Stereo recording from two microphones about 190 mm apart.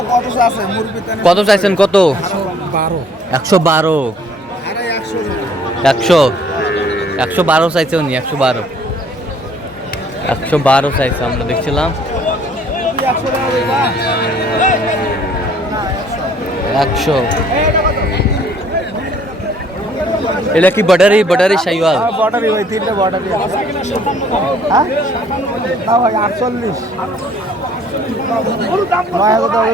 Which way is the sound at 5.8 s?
Centre (ahead or behind).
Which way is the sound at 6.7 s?
60° left (ahead or behind).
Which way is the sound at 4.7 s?
60° left (ahead or behind).